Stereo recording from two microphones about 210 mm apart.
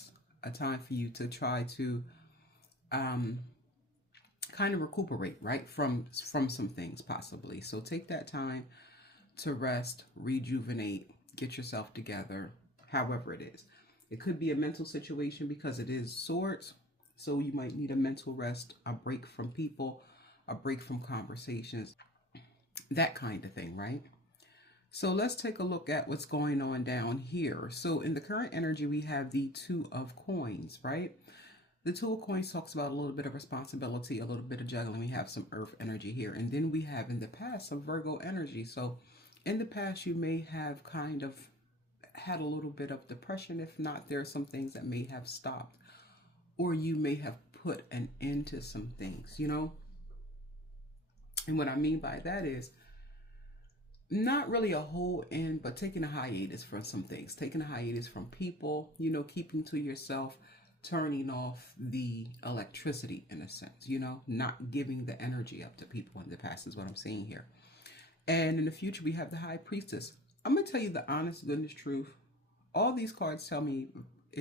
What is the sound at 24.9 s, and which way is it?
Speech, 50° left (ahead or behind).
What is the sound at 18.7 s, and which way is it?
Speech, 50° left (ahead or behind).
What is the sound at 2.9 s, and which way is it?
Speech, 50° left (ahead or behind).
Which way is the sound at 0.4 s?
50° left (ahead or behind).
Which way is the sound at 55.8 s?
50° left (ahead or behind).